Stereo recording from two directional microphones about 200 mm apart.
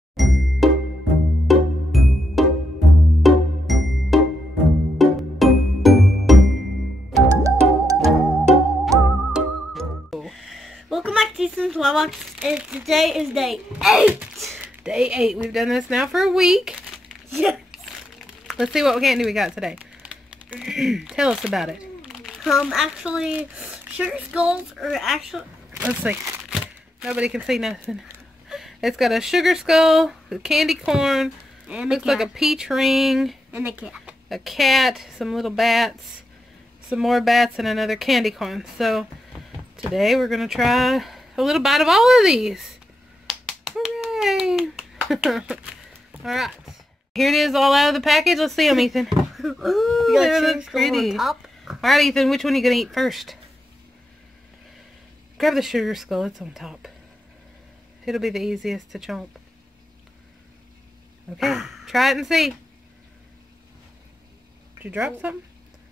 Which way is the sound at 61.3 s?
Centre (ahead or behind).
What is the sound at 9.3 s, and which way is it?
Music, centre (ahead or behind).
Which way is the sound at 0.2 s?
Centre (ahead or behind).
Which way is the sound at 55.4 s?
Centre (ahead or behind).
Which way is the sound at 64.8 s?
5° right (ahead or behind).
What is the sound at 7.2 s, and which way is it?
Music, 15° right (ahead or behind).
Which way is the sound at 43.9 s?
5° right (ahead or behind).